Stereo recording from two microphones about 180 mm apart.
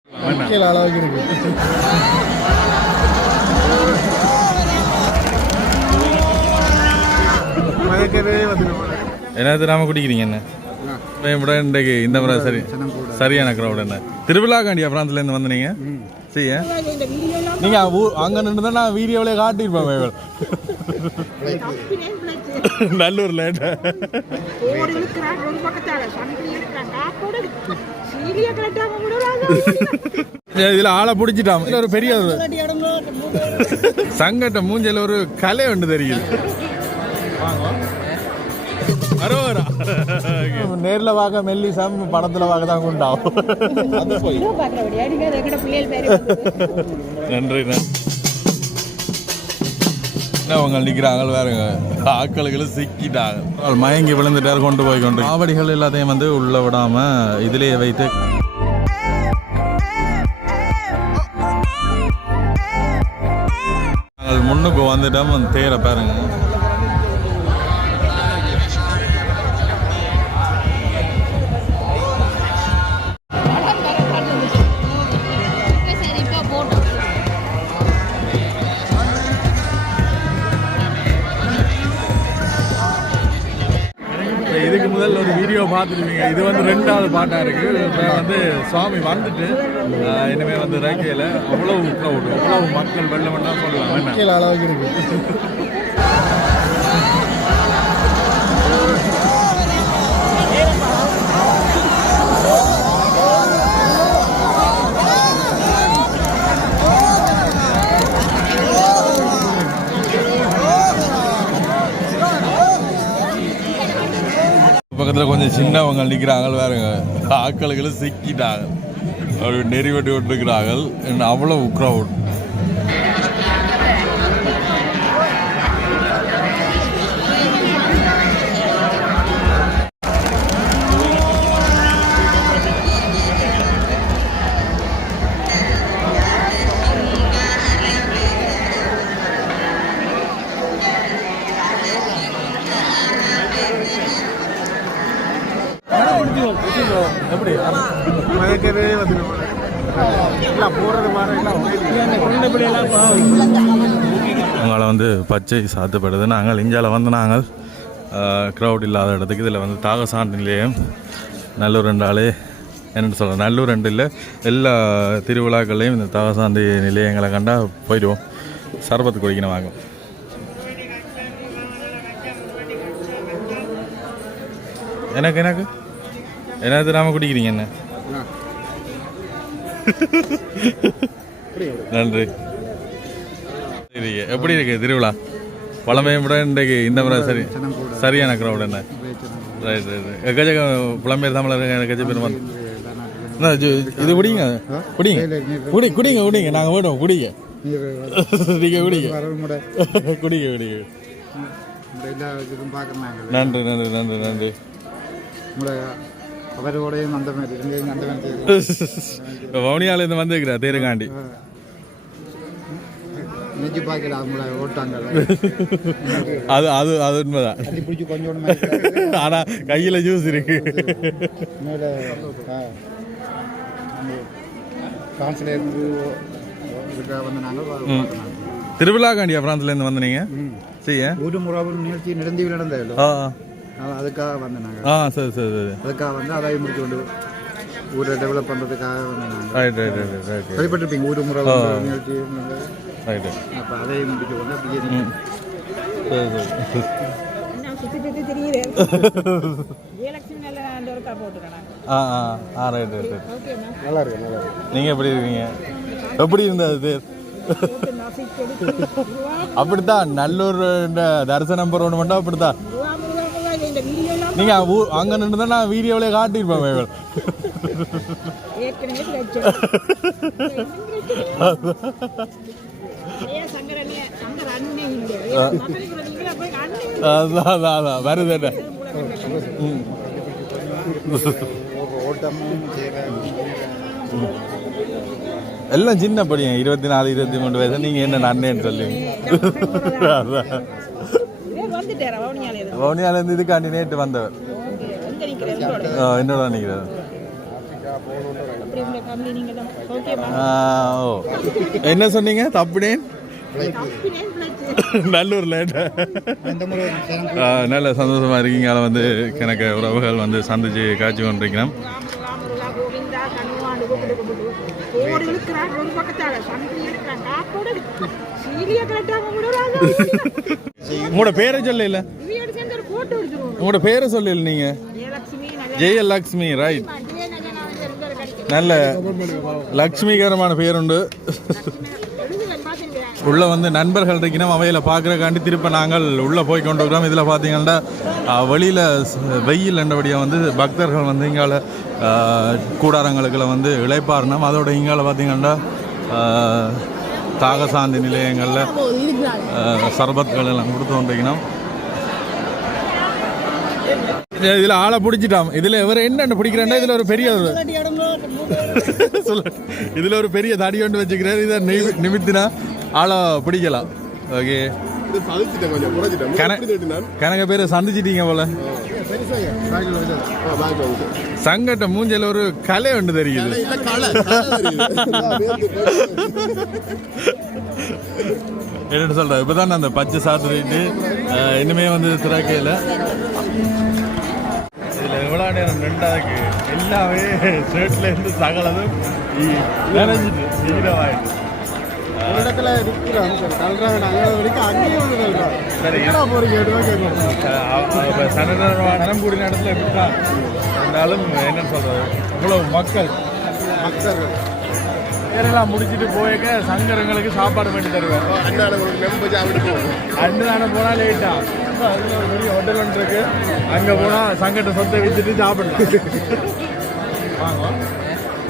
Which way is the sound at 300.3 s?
5° left (ahead or behind).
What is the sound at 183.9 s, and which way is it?
A man's voice, 5° left (ahead or behind).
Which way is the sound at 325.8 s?
5° left (ahead or behind).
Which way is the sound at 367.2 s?
20° left (ahead or behind).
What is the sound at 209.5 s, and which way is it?
A man's voice, 5° left (ahead or behind).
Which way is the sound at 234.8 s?
25° left (ahead or behind).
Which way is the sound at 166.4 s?
20° right (ahead or behind).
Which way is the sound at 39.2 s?
Centre (ahead or behind).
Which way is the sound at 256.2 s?
20° left (ahead or behind).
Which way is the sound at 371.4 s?
10° left (ahead or behind).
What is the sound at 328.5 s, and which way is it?
A man's voice, 15° left (ahead or behind).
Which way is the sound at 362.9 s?
Centre (ahead or behind).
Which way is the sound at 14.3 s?
20° left (ahead or behind).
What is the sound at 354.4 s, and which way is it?
Speech, centre (ahead or behind).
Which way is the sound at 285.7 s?
15° left (ahead or behind).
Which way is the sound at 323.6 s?
25° left (ahead or behind).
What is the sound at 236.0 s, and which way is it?
A man's voice, 10° left (ahead or behind).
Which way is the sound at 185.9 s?
5° left (ahead or behind).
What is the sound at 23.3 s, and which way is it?
Speech, 15° left (ahead or behind).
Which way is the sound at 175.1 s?
5° right (ahead or behind).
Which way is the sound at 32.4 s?
40° left (ahead or behind).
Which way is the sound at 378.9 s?
25° right (ahead or behind).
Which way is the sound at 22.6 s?
Centre (ahead or behind).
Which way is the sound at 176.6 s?
5° left (ahead or behind).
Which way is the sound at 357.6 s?
40° left (ahead or behind).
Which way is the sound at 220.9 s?
20° left (ahead or behind).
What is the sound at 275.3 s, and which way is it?
Speech, 15° left (ahead or behind).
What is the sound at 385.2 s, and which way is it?
Music, 10° left (ahead or behind).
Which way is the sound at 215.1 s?
30° left (ahead or behind).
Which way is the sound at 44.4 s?
5° right (ahead or behind).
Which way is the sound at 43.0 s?
5° right (ahead or behind).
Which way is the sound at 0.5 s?
35° left (ahead or behind).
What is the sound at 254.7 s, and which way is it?
Speech, 5° left (ahead or behind).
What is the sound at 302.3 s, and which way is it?
A man's voice, 15° left (ahead or behind).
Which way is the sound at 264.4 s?
Centre (ahead or behind).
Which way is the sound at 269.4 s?
10° left (ahead or behind).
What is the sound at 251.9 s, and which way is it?
A man's voice, 10° left (ahead or behind).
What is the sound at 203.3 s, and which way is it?
A man's voice, 25° left (ahead or behind).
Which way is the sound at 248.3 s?
10° left (ahead or behind).